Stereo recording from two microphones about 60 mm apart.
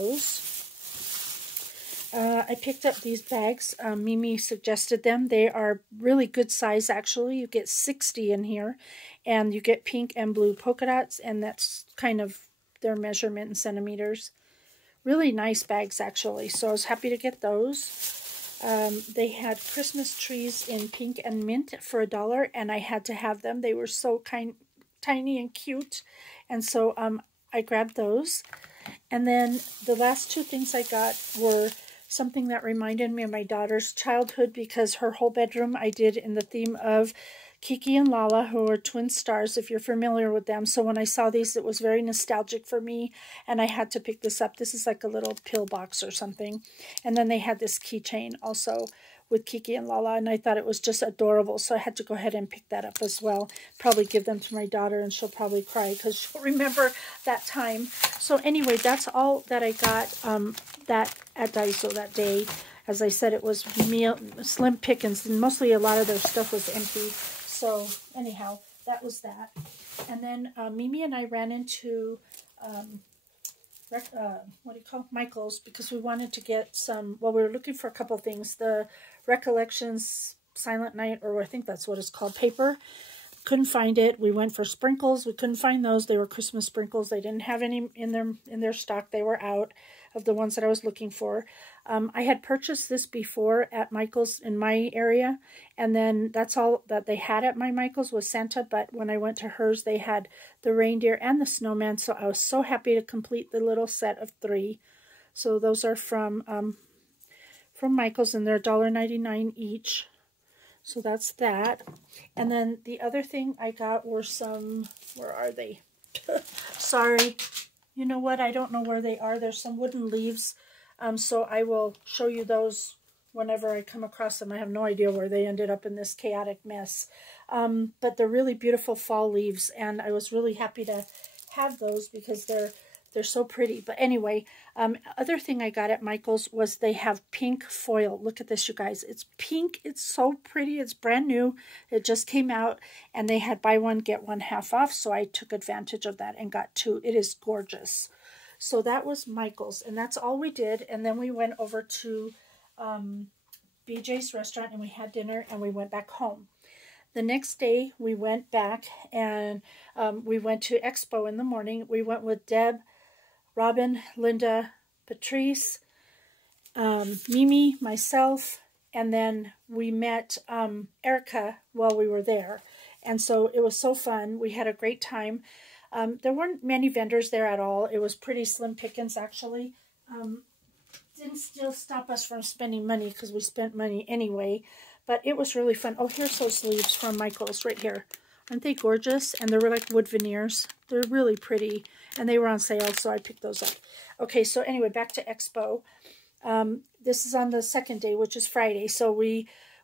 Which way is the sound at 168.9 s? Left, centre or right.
Right.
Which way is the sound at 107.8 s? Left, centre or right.
Right.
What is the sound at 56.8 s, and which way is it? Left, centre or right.
Speech, centre.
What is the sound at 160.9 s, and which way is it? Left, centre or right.
Speech, centre.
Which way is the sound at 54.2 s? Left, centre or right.
Right.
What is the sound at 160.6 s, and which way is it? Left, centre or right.
Speech, centre.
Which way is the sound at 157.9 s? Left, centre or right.
Right.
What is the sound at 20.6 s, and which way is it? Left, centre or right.
Speech, right.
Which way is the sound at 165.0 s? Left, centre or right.
Left.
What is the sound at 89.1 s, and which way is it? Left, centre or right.
Speech, centre.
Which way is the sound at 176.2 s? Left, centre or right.
Right.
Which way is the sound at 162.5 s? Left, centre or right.
Right.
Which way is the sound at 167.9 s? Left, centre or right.
Right.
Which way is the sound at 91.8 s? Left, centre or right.
Right.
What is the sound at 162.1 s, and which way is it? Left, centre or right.
Speech, centre.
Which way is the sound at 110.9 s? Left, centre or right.
Right.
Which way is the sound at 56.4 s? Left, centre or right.
Centre.